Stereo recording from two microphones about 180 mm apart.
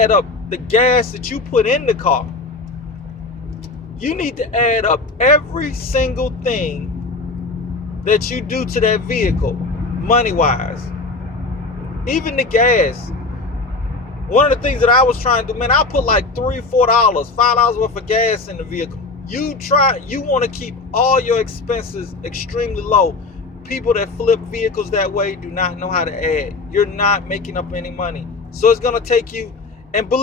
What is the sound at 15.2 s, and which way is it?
Speech, 55° left (ahead or behind).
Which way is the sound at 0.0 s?
50° left (ahead or behind).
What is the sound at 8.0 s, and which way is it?
Speech, 55° left (ahead or behind).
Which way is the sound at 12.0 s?
55° left (ahead or behind).